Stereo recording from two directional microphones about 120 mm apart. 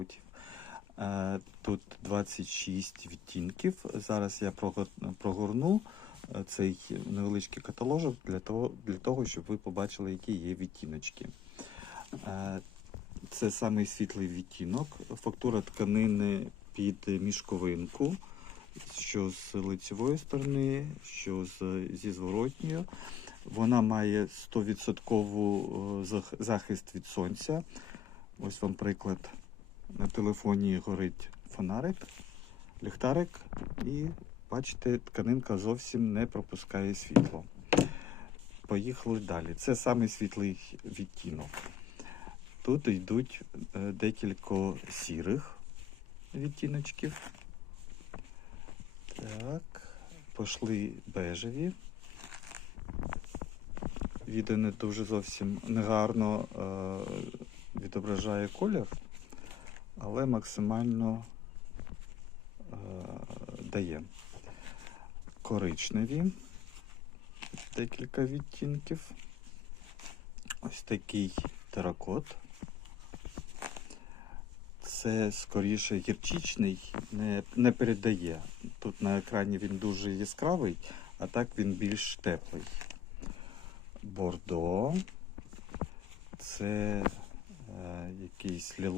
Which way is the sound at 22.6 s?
40° right (ahead or behind).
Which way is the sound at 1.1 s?
35° right (ahead or behind).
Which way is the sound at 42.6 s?
25° right (ahead or behind).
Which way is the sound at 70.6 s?
30° right (ahead or behind).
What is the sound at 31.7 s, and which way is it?
Speech, 35° right (ahead or behind).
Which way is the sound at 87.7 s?
20° right (ahead or behind).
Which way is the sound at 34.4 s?
20° right (ahead or behind).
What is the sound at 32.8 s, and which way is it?
Speech, 25° right (ahead or behind).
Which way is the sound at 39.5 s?
30° right (ahead or behind).